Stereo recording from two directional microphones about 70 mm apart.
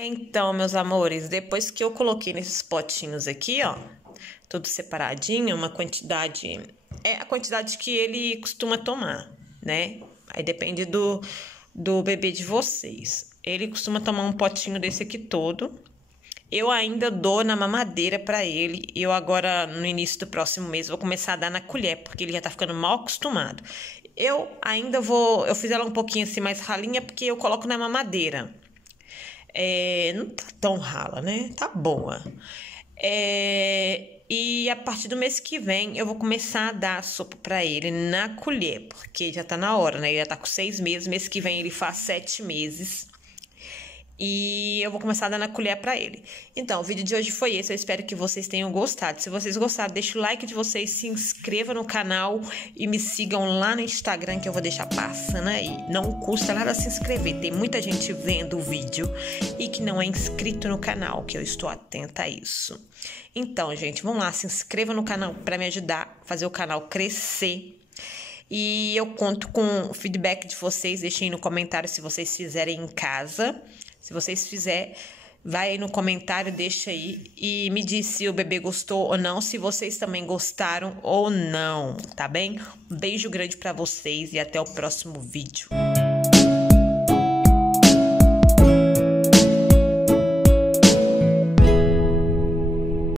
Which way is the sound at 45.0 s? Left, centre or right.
Right.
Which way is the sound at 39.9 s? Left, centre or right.
Right.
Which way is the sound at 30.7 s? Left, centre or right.
Right.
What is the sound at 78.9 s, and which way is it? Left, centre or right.
Speech, right.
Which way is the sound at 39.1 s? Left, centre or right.
Right.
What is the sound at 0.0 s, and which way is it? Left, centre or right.
A man's voice, right.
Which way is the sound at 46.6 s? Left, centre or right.
Right.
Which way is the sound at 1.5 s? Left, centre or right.
Right.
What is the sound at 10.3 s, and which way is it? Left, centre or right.
Speech, right.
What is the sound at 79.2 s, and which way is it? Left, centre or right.
Speech, right.